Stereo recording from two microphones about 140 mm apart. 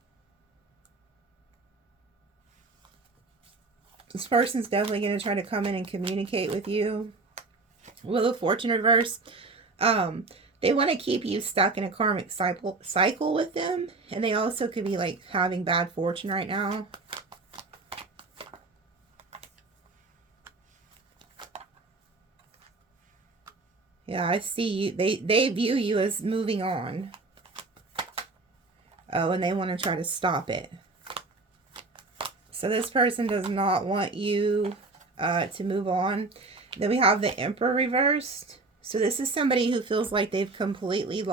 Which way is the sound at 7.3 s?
55° right (ahead or behind).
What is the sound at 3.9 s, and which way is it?
Speech, 40° right (ahead or behind).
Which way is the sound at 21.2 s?
35° right (ahead or behind).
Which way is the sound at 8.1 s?
35° right (ahead or behind).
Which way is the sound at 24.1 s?
40° right (ahead or behind).